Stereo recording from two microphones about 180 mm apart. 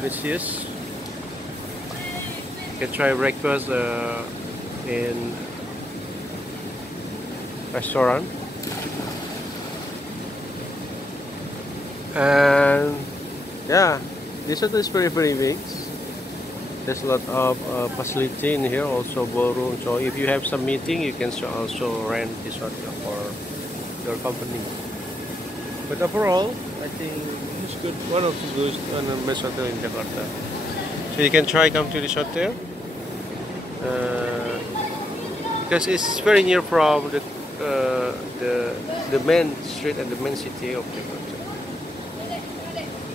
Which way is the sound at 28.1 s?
35° right (ahead or behind).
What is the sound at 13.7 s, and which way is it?
Speech, 20° left (ahead or behind).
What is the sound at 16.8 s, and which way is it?
Speech, 15° left (ahead or behind).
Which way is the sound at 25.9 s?
15° right (ahead or behind).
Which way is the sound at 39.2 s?
5° left (ahead or behind).